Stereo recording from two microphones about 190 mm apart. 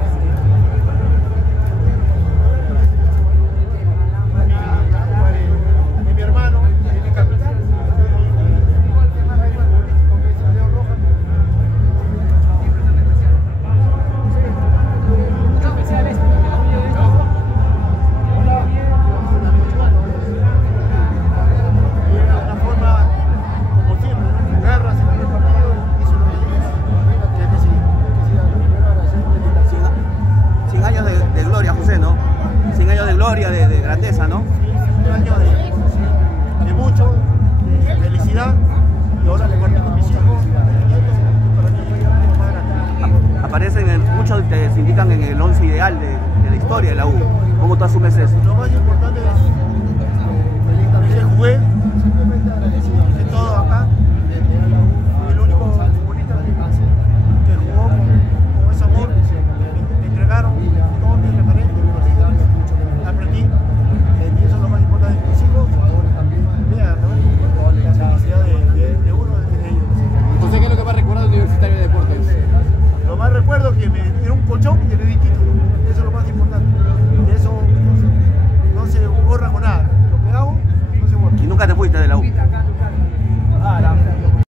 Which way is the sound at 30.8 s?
20° right (ahead or behind).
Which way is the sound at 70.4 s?
30° left (ahead or behind).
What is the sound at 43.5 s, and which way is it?
Speech, 10° right (ahead or behind).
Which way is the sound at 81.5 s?
15° right (ahead or behind).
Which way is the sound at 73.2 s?
5° left (ahead or behind).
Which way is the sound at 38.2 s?
5° right (ahead or behind).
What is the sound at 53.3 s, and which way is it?
Vehicle, centre (ahead or behind).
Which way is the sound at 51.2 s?
Centre (ahead or behind).